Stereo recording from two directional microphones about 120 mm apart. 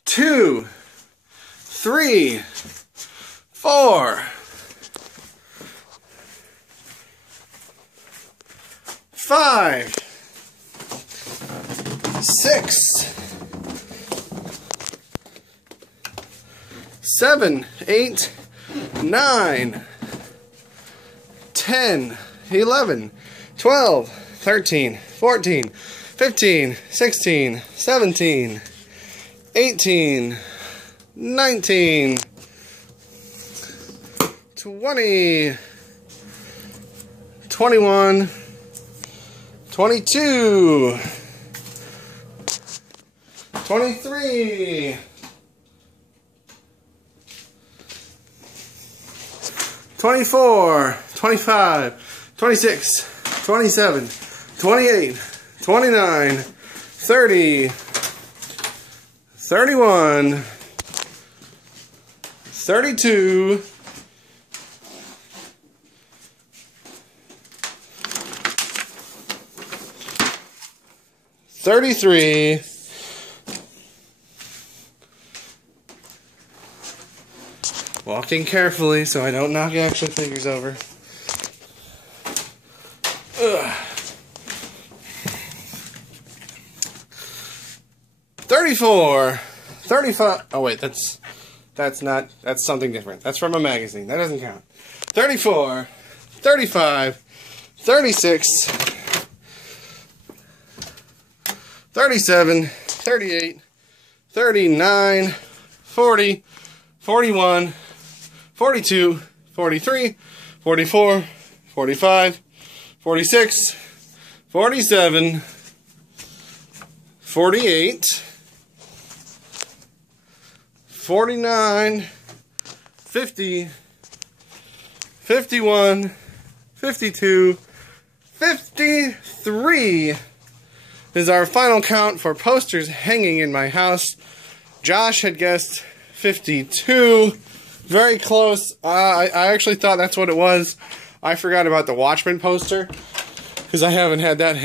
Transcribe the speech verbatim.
two, three, four, five, six, seven, eight, nine, ten, eleven, twelve, thirteen, fourteen, fifteen, sixteen, seventeen, eighteen, nineteen, twenty, twenty-one, twenty-two, twenty-three, twenty-four, twenty-five, twenty-six, twenty-seven, twenty-eight, twenty-nine, thirty, thirty-one, thirty-two, thirty-three, walking carefully so I don't knock action figures over. Ugh. thirty-four, thirty-five, oh wait, that's, that's not, that's something different. That's from a magazine, that doesn't count. thirty-four, thirty-five, thirty-six, thirty-seven, thirty-eight, thirty-nine, forty, forty-one, forty-two, forty-three, forty-four, forty-five, forty-six, forty-seven, forty-eight, forty-nine, fifty, fifty-one, fifty-two, fifty-three is our final count for posters hanging in my house. Josh had guessed fifty-two. Very close. Uh, I, I actually thought that's what it was. I forgot about the Watchmen poster because I haven't had that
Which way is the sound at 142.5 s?
60° right (ahead or behind).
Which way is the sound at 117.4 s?
15° right (ahead or behind).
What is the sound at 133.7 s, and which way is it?
Speech, 55° right (ahead or behind).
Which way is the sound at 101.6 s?
5° left (ahead or behind).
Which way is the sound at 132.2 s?
35° right (ahead or behind).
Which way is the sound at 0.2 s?
25° right (ahead or behind).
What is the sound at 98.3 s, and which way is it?
Speech, 10° left (ahead or behind).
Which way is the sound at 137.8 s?
60° right (ahead or behind).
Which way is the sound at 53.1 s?
20° right (ahead or behind).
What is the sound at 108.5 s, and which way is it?
Speech, centre (ahead or behind).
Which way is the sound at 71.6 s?
5° left (ahead or behind).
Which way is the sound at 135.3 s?
25° right (ahead or behind).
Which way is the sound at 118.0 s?
35° right (ahead or behind).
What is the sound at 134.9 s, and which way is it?
Speech, 35° right (ahead or behind).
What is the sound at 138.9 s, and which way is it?
Speech, 40° right (ahead or behind).